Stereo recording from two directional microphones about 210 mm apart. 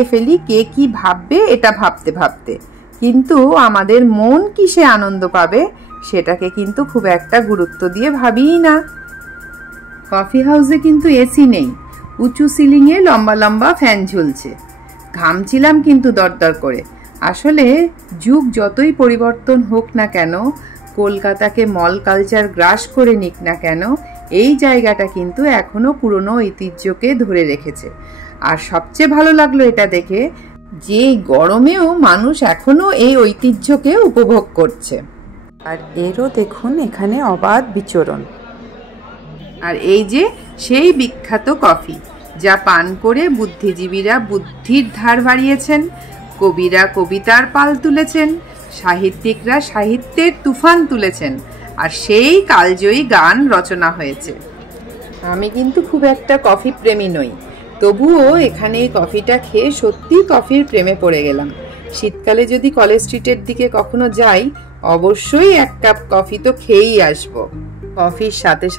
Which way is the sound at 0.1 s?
10° right (ahead or behind).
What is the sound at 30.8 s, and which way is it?
A woman's voice, 25° right (ahead or behind).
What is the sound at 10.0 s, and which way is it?
A woman's voice, 10° right (ahead or behind).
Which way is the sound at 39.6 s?
5° right (ahead or behind).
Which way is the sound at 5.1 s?
5° right (ahead or behind).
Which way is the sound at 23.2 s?
15° right (ahead or behind).